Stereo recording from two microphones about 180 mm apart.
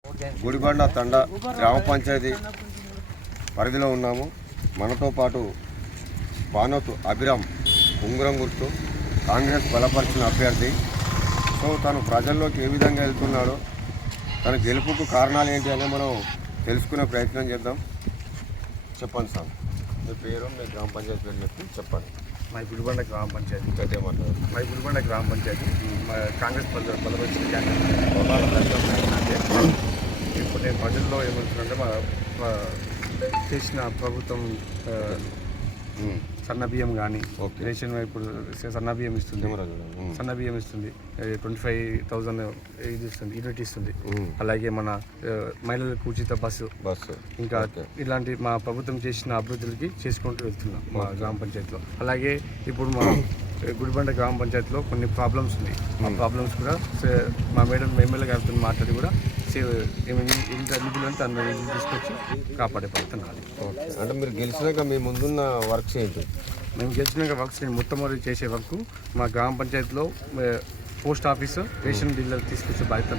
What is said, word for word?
గుడిబండ తండ గ్రామ పంచాయతీ పరిధిలో ఉన్నాము. మనతో పాటు పానోతు అభిరామ్ ఉంగరం గుర్తు కాంగ్రెస్ బలపరిచిన అభ్యర్థి. సో తను ప్రజల్లోకి ఏ విధంగా వెళ్తున్నాడో, తన గెలుపుకు కారణాలు ఏంటి అని మనం తెలుసుకునే ప్రయత్నం చేద్దాం. చెప్పండి సార్, మీ పేరు, మీ గ్రామ పంచాయతీ పేరు చెప్పి చెప్పండి. మా గుడిబండ గ్రామ పంచాయతీ ఏమంటారు? మా గుడిబండ గ్రామ పంచాయతీ మా కాంగ్రెస్ బలపరిచిన క్యాండిడేట్. ఇప్పుడు నేను ప్రజల్లో ఏమంటున్నానంటే, మా చేసిన ప్రభుత్వం సన్న బియ్యం కానీ రేషన్ ఇప్పుడు సన్న బియ్యం ఇస్తుంది సన్న బియ్యం ఇస్తుంది ట్వంటీ ఫైవ్ థౌజండ్ ఇది ఇస్తుంది యూనిట్ ఇస్తుంది. అలాగే మన మహిళలకు ఉచిత బస్సు బస్సు ఇంకా ఇలాంటి మా ప్రభుత్వం చేసిన అభివృద్ధులకి చేసుకుంటూ వెళ్తున్నాం మా గ్రామ పంచాయతీలో. అలాగే ఇప్పుడు మా గుడిబండ గ్రామ పంచాయతీలో కొన్ని ప్రాబ్లమ్స్ ఉన్నాయి. ఆ ప్రాబ్లమ్స్ కూడా మా మేడం ఎమ్మెల్యే గారితో మాట్లాడి కూడా ఇంత నిధులను తన తీసుకొచ్చి కాపాడే ప్రయత్నం. అంటే మీరు గెలిచినాక మీ ముందున్న వర్క్స్ ఏంటి? మేము గెలిచినాక వర్క్స్ నేను మొట్టమొదటి చేసే వర్క్ మా గ్రామ పంచాయతీలో పోస్ట్ ఆఫీసు రేషన్ డీలర్ తీసుకొచ్చే బాధ్యత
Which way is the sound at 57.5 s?
5° left (ahead or behind).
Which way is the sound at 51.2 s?
5° left (ahead or behind).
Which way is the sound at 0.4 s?
10° left (ahead or behind).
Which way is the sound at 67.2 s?
5° left (ahead or behind).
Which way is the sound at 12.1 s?
15° left (ahead or behind).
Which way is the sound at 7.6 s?
65° left (ahead or behind).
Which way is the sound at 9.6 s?
55° left (ahead or behind).